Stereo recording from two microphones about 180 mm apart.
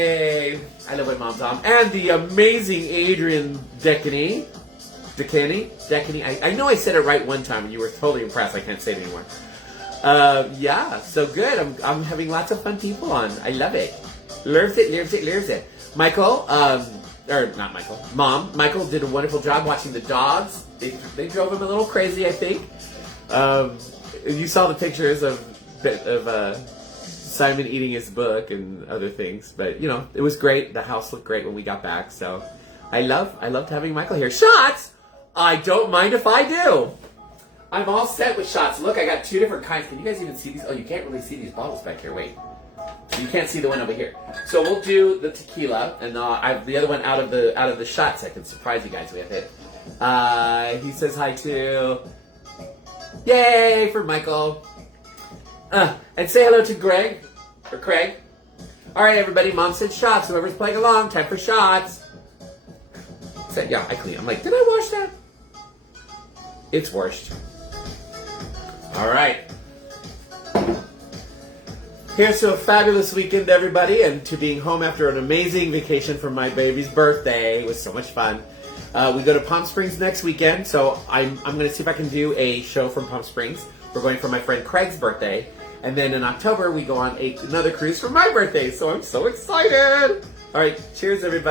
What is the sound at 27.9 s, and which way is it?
Speech, 15° left (ahead or behind).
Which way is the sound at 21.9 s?
20° left (ahead or behind).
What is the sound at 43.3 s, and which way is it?
Speech, 10° left (ahead or behind).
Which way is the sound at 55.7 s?
15° left (ahead or behind).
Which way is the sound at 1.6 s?
15° left (ahead or behind).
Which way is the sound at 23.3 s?
20° left (ahead or behind).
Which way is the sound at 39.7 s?
10° left (ahead or behind).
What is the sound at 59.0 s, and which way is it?
Speech, 10° left (ahead or behind).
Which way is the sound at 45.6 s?
20° left (ahead or behind).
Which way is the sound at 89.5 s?
20° left (ahead or behind).